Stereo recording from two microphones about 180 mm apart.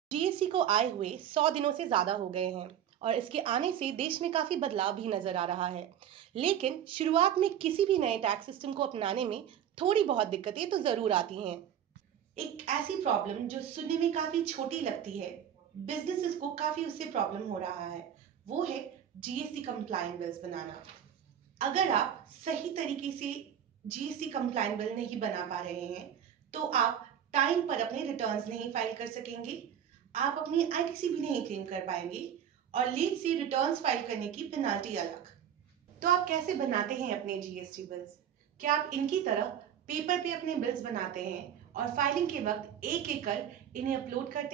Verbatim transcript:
GST को आए हुए सौ दिनों से ज्यादा हो गए हैं और इसके आने से देश में काफी बदलाव भी नजर आ रहा है। लेकिन शुरुआत में किसी भी नए टैक्स सिस्टम को अपनाने में थोड़ी बहुत दिक्कतें तो जरूर आती हैं। एक ऐसी प्रॉब्लम जो सुनने में काफी छोटी लगती है, बिजनेसेस को काफी उससे प्रॉब्लम हो रहा है, वो है जीएसटी कंप्लायंट बिल्स बनाना। अगर आप सही तरीके से जीएसटी कंप्लायंट बिल नहीं बना पा रहे हैं तो आप टाइम पर अपने रिटर्न्स नहीं फाइल कर सकेंगे, आप अपनी आईटीसी भी नहीं क्लेम कर पाएंगे और लेट से रिटर्न्स फाइल करने की पेनाल्टी अलग। तो आप कैसे बनाते हैं अपने जीएसटी बिल्स? क्या आप इनकी तरह पेपर पे अपने बिल्स बनाते हैं और फाइलिंग के वक्त एक एक कर इन्हें अपलोड करते हैं?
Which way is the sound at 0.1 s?
30° right (ahead or behind).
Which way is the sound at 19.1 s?
30° right (ahead or behind).